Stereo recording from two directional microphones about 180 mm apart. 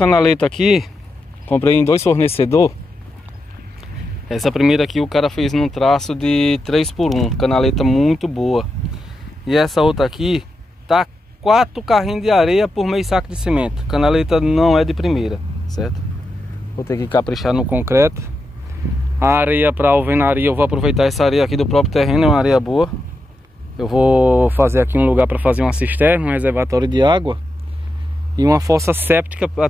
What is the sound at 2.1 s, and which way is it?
Speech, 35° left (ahead or behind).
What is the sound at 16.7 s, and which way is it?
Speech, 15° left (ahead or behind).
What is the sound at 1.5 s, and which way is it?
Speech, 10° left (ahead or behind).